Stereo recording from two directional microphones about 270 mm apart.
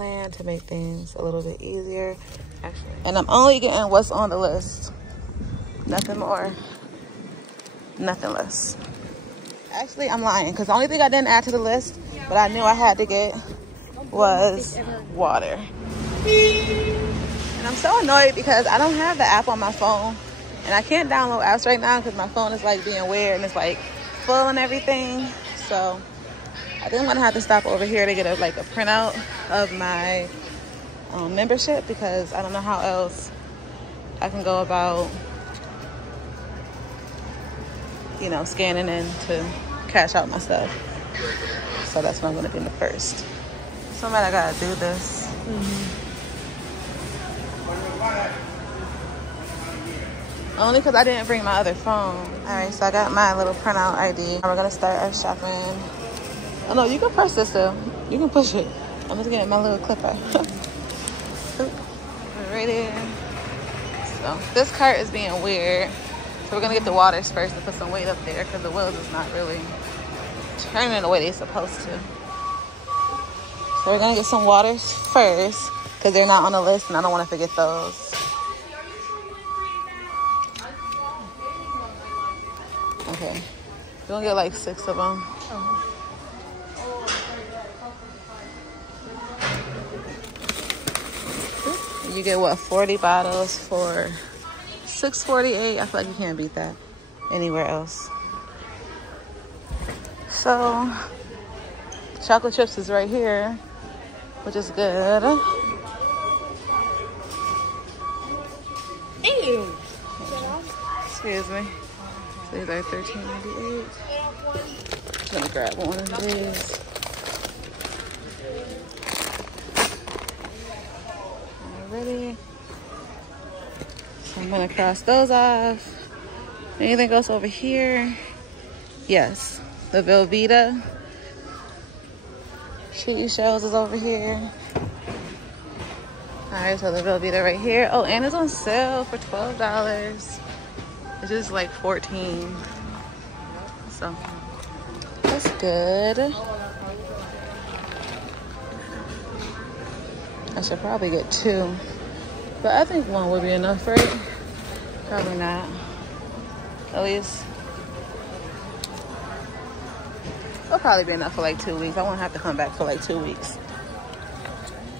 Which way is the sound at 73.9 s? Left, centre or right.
Centre.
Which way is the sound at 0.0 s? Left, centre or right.
Centre.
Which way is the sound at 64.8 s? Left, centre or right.
Centre.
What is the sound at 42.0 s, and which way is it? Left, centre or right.
Speech, centre.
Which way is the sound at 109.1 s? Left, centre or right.
Right.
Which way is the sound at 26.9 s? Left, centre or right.
Centre.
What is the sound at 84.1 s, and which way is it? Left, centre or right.
Speech, centre.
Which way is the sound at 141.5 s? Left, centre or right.
Centre.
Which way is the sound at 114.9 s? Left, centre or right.
Centre.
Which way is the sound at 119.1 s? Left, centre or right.
Centre.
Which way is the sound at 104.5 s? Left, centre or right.
Centre.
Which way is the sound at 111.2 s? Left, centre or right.
Centre.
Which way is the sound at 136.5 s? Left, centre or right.
Centre.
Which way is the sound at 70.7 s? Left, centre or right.
Centre.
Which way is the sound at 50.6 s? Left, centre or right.
Centre.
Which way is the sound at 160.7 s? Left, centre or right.
Centre.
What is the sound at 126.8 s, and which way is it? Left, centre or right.
Speech, right.